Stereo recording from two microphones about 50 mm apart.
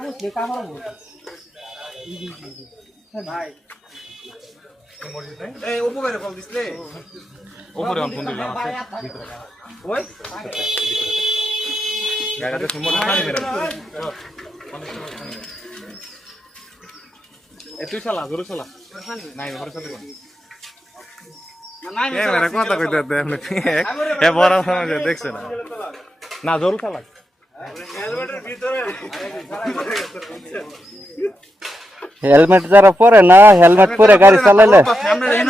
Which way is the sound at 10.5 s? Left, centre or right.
Centre.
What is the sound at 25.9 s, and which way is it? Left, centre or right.
Pigeon, centre.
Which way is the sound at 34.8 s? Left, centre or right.
Centre.